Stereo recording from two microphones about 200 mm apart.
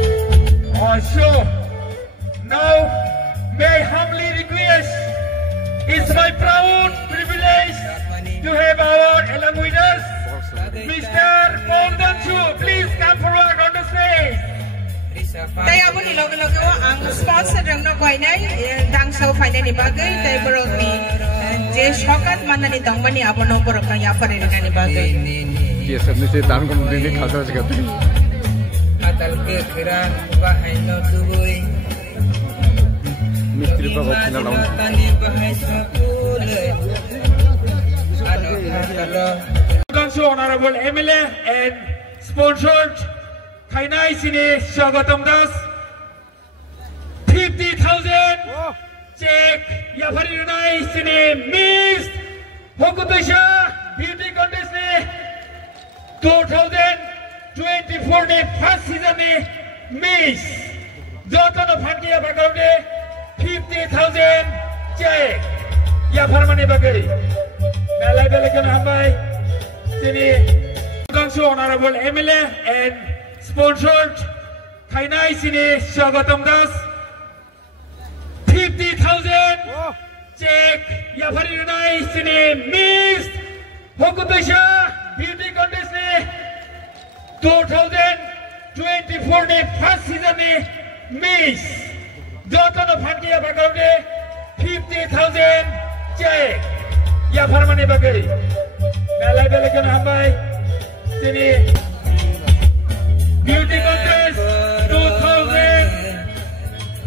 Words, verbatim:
Also, now may I humbly request, it's my proud privilege to have our along with us, Mister Pondanchu. Please come forward on the stage. Saya pun ilaw-ilaw ang sponsor ng nakuainay dang sa finally bagay tayo borog ni je shokat mana ni tong mani apo no borog ng yapare dengan ni bagay. Yes, mesti dalam kemudian khasa sekali. Atal ke kira bahai no tubuh. Misteri bawa kena lawan. Honorable M L A and sponsored Kainai sini Swagatam Das fifty thousand check Yapari Runai sini Miss Hokutusha beauty contest ni twenty twenty-four ni first season ni Miss Jotono Phankia Bagaru ni fifty thousand check Yapar Mani Bagari Belai belai kan hambai sini Honorable M L A and sponsored Kainai sini Swagatam Das fifty thousand check Yapari Runai sini Miss Hokutusha beauty contest ni twenty twenty-four ni first season ni Miss Jotono Phankia Bagaru ni fifty thousand check Yapar Mani Bagari Belai belai kan hambai sini beauty contest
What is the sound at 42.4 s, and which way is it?
A man's voice, 55° left (ahead or behind).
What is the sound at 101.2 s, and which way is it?
Music, 65° left (ahead or behind).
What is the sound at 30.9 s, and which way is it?
A man's voice, 50° left (ahead or behind).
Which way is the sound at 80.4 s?
55° left (ahead or behind).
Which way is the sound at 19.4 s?
60° left (ahead or behind).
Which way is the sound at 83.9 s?
65° left (ahead or behind).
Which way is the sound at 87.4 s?
65° left (ahead or behind).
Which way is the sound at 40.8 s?
55° left (ahead or behind).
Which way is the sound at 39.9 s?
65° left (ahead or behind).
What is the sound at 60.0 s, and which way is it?
A man's voice, 60° left (ahead or behind).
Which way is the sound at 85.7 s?
65° left (ahead or behind).